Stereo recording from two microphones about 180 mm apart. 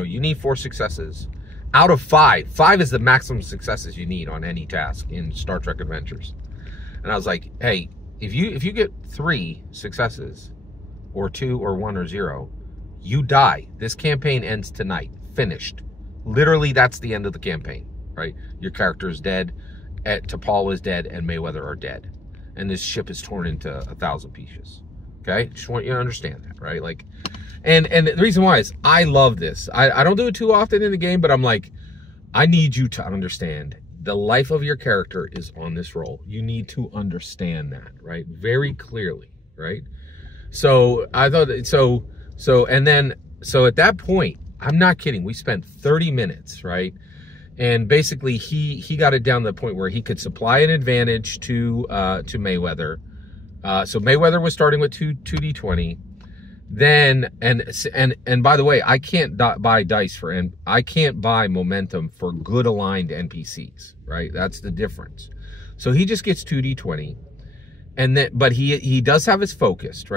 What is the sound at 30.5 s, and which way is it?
Speech, 15° left (ahead or behind).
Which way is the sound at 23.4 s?
10° left (ahead or behind).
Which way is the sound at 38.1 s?
5° left (ahead or behind).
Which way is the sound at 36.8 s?
25° left (ahead or behind).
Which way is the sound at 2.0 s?
10° left (ahead or behind).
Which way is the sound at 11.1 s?
10° left (ahead or behind).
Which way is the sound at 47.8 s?
10° left (ahead or behind).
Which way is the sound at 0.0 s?
5° left (ahead or behind).